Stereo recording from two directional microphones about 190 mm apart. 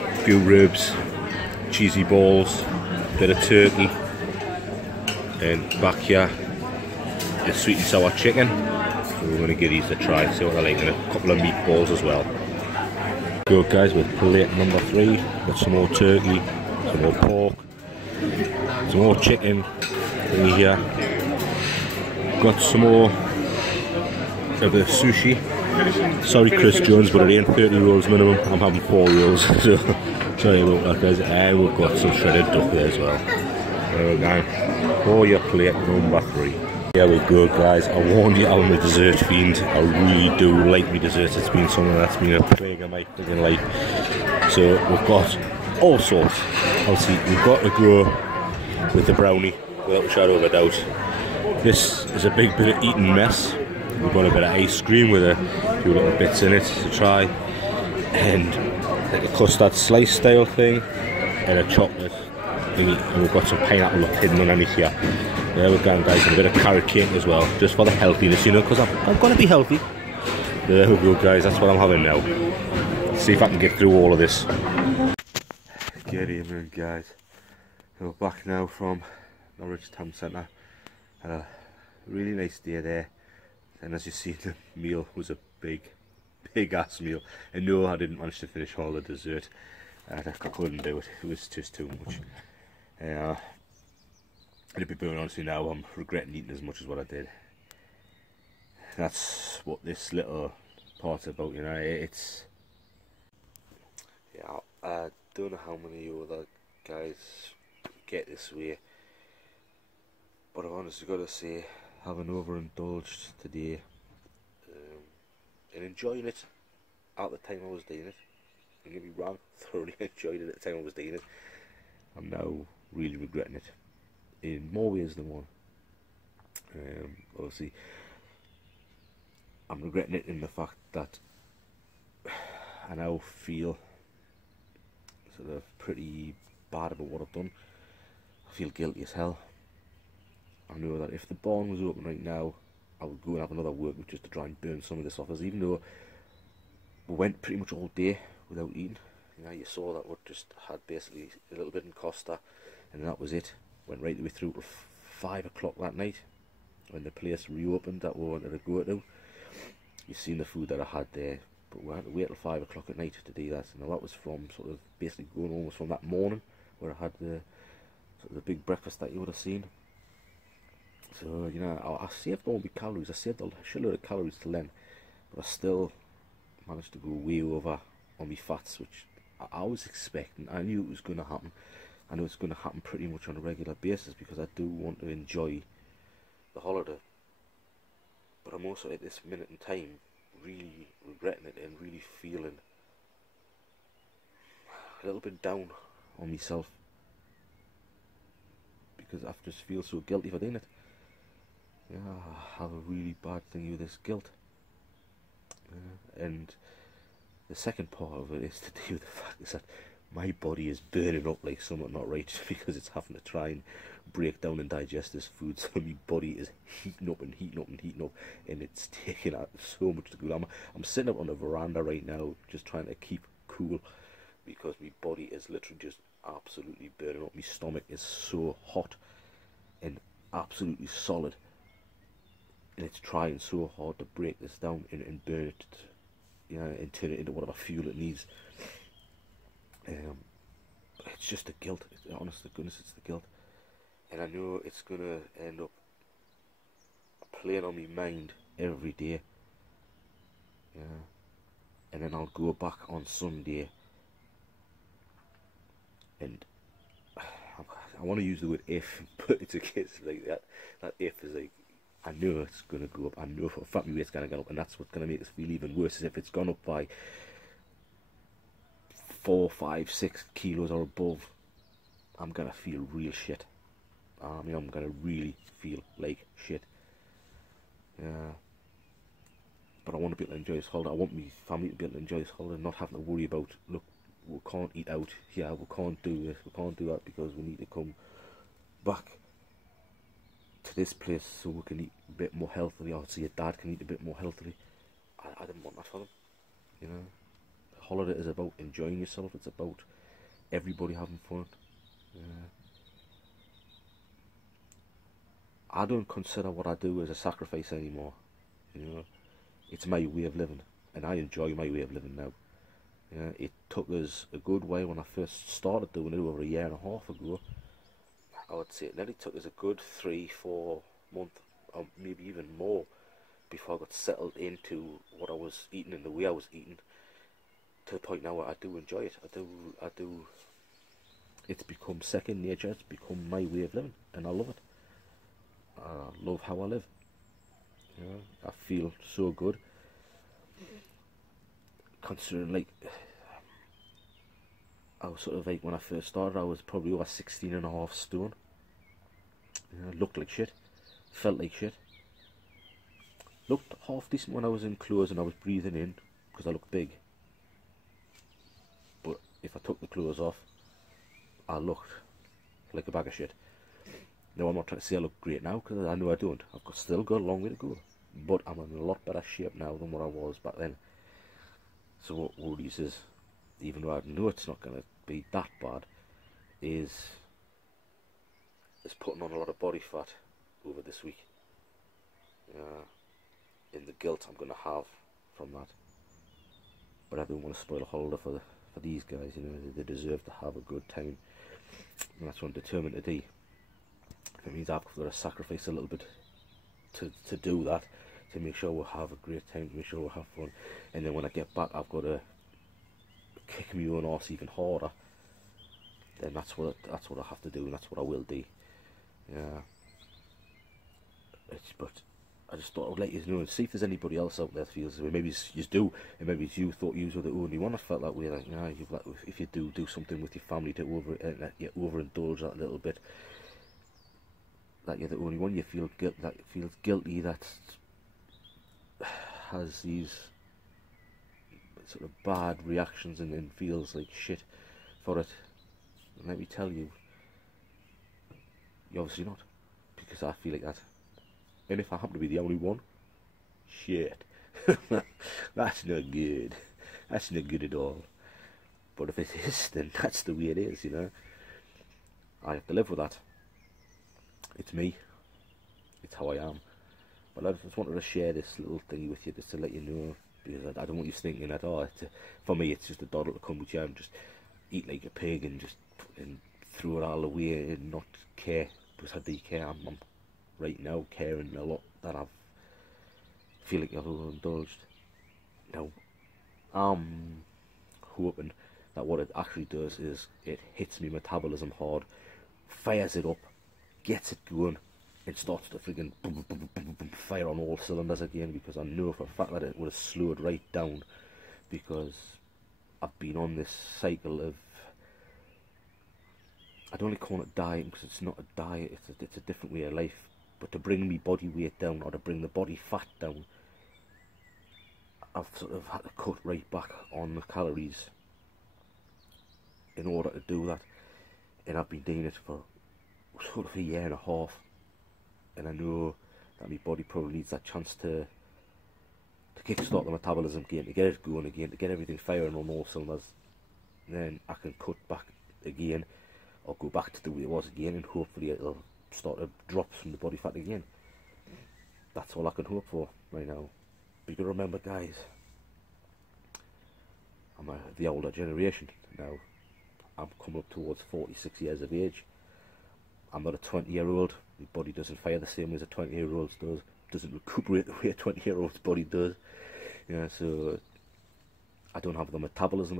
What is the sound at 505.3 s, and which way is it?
Speech, 10° right (ahead or behind).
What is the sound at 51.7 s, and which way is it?
Speech, 30° right (ahead or behind).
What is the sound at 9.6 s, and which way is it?
Speech, 5° right (ahead or behind).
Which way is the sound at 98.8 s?
5° right (ahead or behind).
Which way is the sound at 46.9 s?
40° right (ahead or behind).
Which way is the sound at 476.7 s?
10° right (ahead or behind).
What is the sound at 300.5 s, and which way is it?
Speech, 10° right (ahead or behind).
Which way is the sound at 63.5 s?
20° right (ahead or behind).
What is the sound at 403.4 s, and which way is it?
Speech, 10° right (ahead or behind).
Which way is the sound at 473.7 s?
10° right (ahead or behind).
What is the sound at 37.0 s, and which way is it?
A man's voice, 30° right (ahead or behind).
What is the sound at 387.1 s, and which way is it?
Speech, 10° right (ahead or behind).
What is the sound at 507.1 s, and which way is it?
Speech, 10° right (ahead or behind).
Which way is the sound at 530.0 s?
10° right (ahead or behind).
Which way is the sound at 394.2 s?
5° right (ahead or behind).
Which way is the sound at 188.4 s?
5° right (ahead or behind).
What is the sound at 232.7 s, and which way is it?
Speech, 5° right (ahead or behind).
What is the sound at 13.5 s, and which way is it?
Speech, 25° right (ahead or behind).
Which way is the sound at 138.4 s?
5° right (ahead or behind).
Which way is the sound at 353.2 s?
Centre (ahead or behind).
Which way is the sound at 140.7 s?
5° right (ahead or behind).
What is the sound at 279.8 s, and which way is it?
Speech, 10° right (ahead or behind).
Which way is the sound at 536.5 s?
10° right (ahead or behind).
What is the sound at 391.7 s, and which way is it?
Speech, 5° right (ahead or behind).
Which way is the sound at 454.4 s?
5° right (ahead or behind).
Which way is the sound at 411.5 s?
10° right (ahead or behind).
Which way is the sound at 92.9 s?
5° right (ahead or behind).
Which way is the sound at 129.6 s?
5° right (ahead or behind).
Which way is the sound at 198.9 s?
5° right (ahead or behind).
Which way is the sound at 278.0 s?
10° right (ahead or behind).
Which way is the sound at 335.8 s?
10° right (ahead or behind).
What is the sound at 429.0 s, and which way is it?
Speech, 5° right (ahead or behind).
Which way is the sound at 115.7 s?
5° right (ahead or behind).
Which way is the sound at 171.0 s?
10° right (ahead or behind).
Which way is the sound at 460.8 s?
10° right (ahead or behind).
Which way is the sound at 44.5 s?
30° right (ahead or behind).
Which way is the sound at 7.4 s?
Centre (ahead or behind).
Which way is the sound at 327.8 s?
5° right (ahead or behind).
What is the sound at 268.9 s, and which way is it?
Speech, 5° right (ahead or behind).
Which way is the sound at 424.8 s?
5° right (ahead or behind).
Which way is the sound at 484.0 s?
10° right (ahead or behind).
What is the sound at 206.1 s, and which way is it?
Speech, 5° right (ahead or behind).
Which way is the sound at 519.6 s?
10° right (ahead or behind).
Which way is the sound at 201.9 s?
5° right (ahead or behind).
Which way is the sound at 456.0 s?
10° right (ahead or behind).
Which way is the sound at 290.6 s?
10° right (ahead or behind).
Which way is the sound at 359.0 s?
5° right (ahead or behind).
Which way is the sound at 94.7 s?
5° right (ahead or behind).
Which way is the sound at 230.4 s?
5° right (ahead or behind).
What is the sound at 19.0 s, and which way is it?
Speech, 40° right (ahead or behind).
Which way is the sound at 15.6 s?
35° right (ahead or behind).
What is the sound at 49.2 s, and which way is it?
A man's voice, 45° right (ahead or behind).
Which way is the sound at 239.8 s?
5° right (ahead or behind).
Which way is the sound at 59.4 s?
30° right (ahead or behind).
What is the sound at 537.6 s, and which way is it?
Speech, 5° right (ahead or behind).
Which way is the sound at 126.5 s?
10° right (ahead or behind).